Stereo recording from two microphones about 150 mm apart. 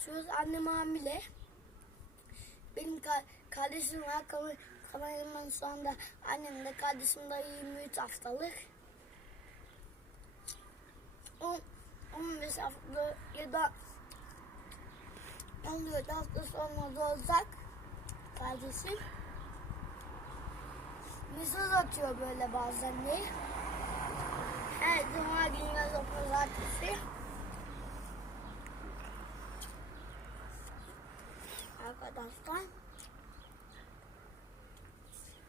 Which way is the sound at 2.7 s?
15° left (ahead or behind).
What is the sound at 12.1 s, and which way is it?
A woman's voice, 15° left (ahead or behind).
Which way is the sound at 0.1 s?
15° left (ahead or behind).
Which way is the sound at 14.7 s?
15° left (ahead or behind).